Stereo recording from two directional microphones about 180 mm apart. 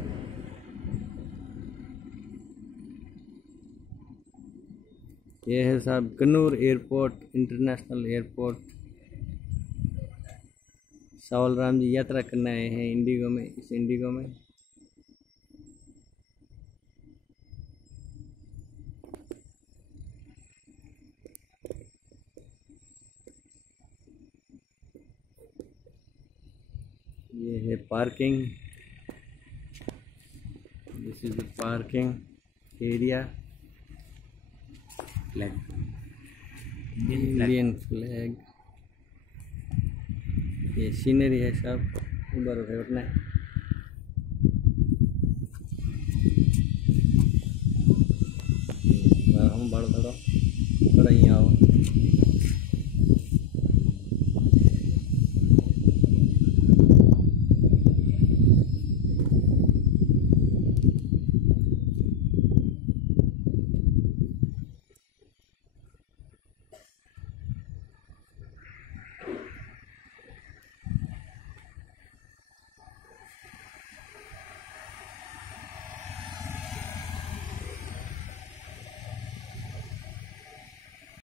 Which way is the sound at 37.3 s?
5° right (ahead or behind).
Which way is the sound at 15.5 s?
35° right (ahead or behind).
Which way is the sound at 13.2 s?
5° left (ahead or behind).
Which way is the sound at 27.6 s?
10° left (ahead or behind).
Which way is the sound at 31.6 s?
5° left (ahead or behind).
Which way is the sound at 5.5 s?
5° left (ahead or behind).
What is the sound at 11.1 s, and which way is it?
Speech, 5° left (ahead or behind).